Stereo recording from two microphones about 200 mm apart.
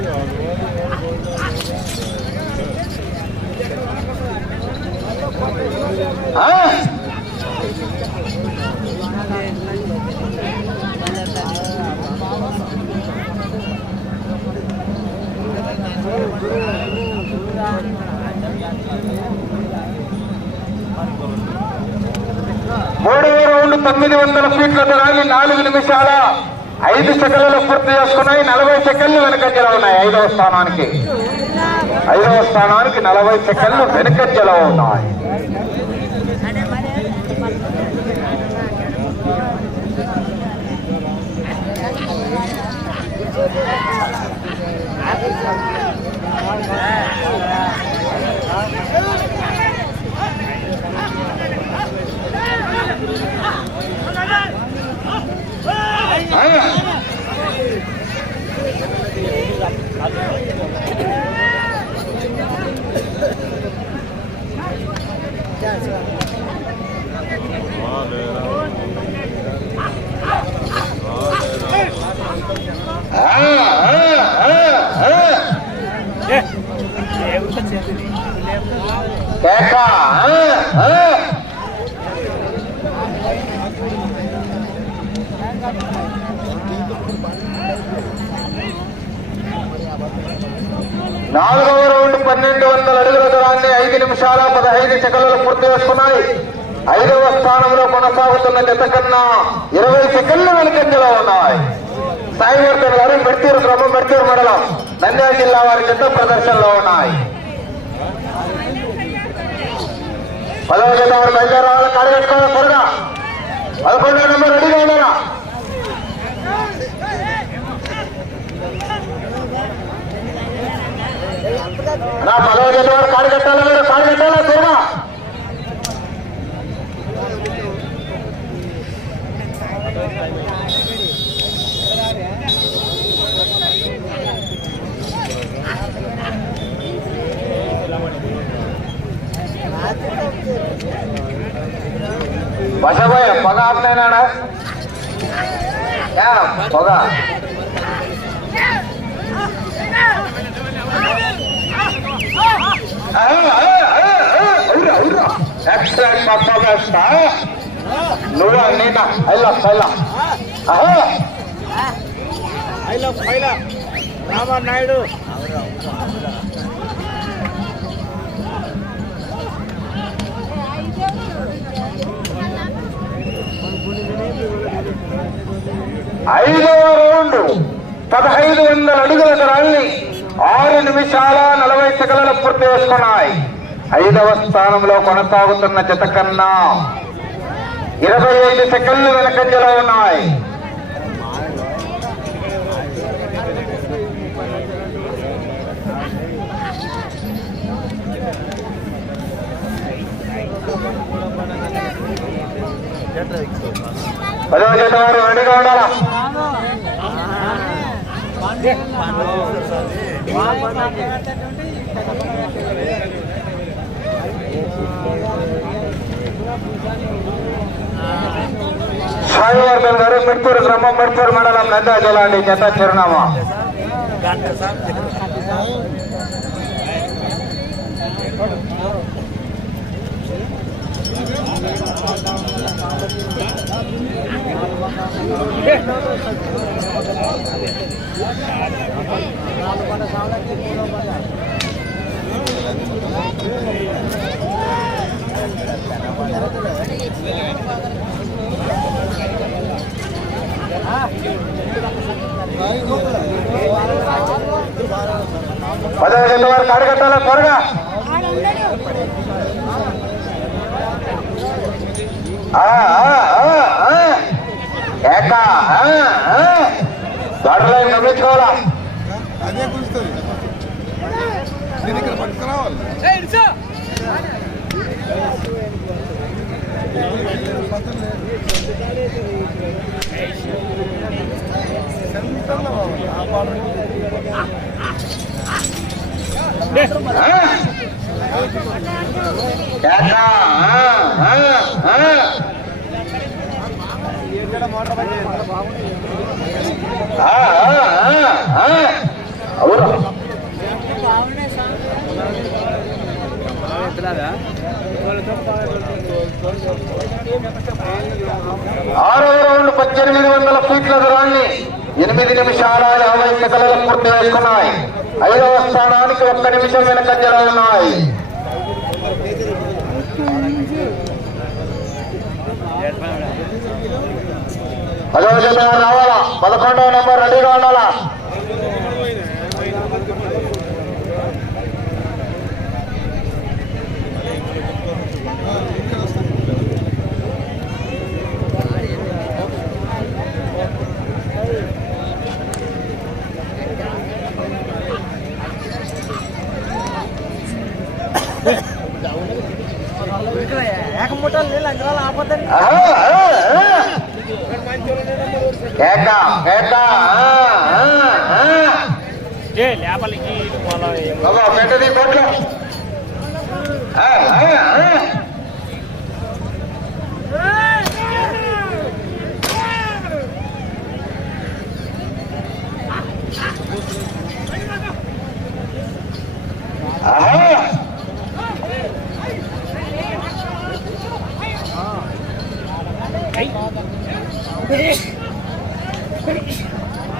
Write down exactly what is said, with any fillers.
మూడవ రౌండ్ తొమ్మిది వందల ఫీట్ల దూరాన్ని నాలుగు నిమిషాల ఐదు సెకండ్లలో పూర్తి చేసుకున్నాయి. నలభై సెకండ్లు వెనుకంజలో ఉన్నాయి. ఐదవ స్థానానికి ఐదవ స్థానానికి నలభై సెకండ్లు వెనుకంజలో ఉన్నాయి. నాలుగవ రౌండ్ పన్నెండు వందల అడుగుల దూరాన్ని ఐదు నిమిషాల పదహైదు సెకండ్లలో పూర్తి చేసుకున్నాయి. ఐదవ స్థానంలో కొనసాగుతున్న జత కన్నా ఇరవై సెకండ్లు వెనుకంజలో ఉన్నాయి. సాయివర్ధన్ గారు మెడ్తూరు గ్రామం, మెడ్తూరు మండలం, నంద్యాల జిల్లా వారి జత ప్రదర్శనలో ఉన్నాయి. పదవ జత వారు బయలుదేరి రావాలి. కార్యక్రమం త్వరగా పదకొండవ నెంబర్ రెడీగా ఉన్నారా? నా పదవ జత వారు కాడి కట్టాలా? మీరు కాడి కట్టాలా త్వరగా? బసభయ పొగ ఆపునైనాడా? పొగ ఎక్సలెంట్ పర్ఫార్మెన్స్. నువ్వు నేనా I love I love I love I love Ramanaidu. ఐదవ రౌండ్ పదహైదు వందల అడుగుల దూరాన్ని ఆరు నిమిషాల నలభై సెకండ్లలో పూర్తి చేసుకున్నాయి. ఐదవ స్థానంలో కొనసాగుతున్న జత కన్నా ఇరవై ఐదు సెకండ్లు వెనకంజలో ఉన్నాయి. పదవ జత వారు రెడీగా ఉండాలా. సాయివర్ధన్ గారు మిడ్పూర్ గ్రామం మిడ్పూర్ మండలం నంద్యాల జిల్లా అండి. జత చిరునామా పదవ జత వారు కాడగట్టాల త్వరగా. దాంట్లో నమ్మించుకోవాలా. అదే కూర్చుంది నేను ఇక్కడ పట్టుకురావాలి. ఆరో రౌండ్ పద్దెనిమిది వందల ఫీట్ల దూరాన్ని ఎనిమిది నిమిషాల యాభై సెకండ్లు పూర్తి చేసుకున్నాయి. ఐదవ స్థానానికి ఒక్క నిమిషం వెనకంజలో ఉన్నాయి. పదవ జత రావాలా. పదకొండవ నెంబర్ రెడీగా ఉండాలా. Hey!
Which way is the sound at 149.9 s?
10° left (ahead or behind).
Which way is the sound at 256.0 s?
15° left (ahead or behind).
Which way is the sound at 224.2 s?
10° right (ahead or behind).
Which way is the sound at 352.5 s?
25° left (ahead or behind).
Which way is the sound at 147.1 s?
Centre (ahead or behind).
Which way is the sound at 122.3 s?
25° left (ahead or behind).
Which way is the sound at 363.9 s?
55° left (ahead or behind).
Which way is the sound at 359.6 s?
Centre (ahead or behind).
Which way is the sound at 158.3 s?
35° left (ahead or behind).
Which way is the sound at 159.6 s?
25° left (ahead or behind).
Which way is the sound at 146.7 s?
25° left (ahead or behind).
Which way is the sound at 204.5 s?
10° left (ahead or behind).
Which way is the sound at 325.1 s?
20° left (ahead or behind).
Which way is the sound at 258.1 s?
40° right (ahead or behind).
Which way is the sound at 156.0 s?
55° left (ahead or behind).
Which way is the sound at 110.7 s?
20° left (ahead or behind).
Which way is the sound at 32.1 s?
10° left (ahead or behind).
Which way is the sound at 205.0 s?
10° left (ahead or behind).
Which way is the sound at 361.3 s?
55° left (ahead or behind).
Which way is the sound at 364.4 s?
55° left (ahead or behind).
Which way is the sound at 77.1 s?
5° left (ahead or behind).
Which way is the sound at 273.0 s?
45° left (ahead or behind).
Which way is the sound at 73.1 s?
50° left (ahead or behind).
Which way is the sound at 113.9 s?
20° left (ahead or behind).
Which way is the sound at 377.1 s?
40° left (ahead or behind).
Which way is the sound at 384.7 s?
50° right (ahead or behind).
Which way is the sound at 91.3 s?
20° left (ahead or behind).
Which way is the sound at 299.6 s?
25° left (ahead or behind).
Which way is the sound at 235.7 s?
50° right (ahead or behind).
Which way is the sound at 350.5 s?
15° left (ahead or behind).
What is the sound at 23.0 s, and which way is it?
A man's voice, 10° left (ahead or behind).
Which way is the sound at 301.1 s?
45° right (ahead or behind).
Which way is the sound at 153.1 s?
55° left (ahead or behind).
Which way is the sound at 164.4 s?
5° left (ahead or behind).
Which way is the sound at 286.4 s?
45° right (ahead or behind).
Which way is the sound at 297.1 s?
35° left (ahead or behind).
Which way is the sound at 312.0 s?
25° left (ahead or behind).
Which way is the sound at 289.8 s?
55° left (ahead or behind).